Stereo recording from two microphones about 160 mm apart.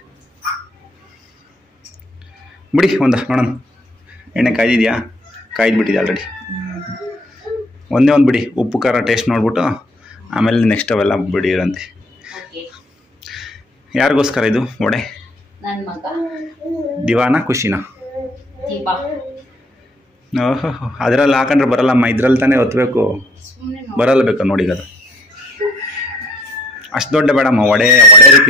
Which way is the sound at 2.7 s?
5° right (ahead or behind).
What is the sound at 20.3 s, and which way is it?
A man's voice, centre (ahead or behind).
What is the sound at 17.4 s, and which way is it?
Speech, 20° right (ahead or behind).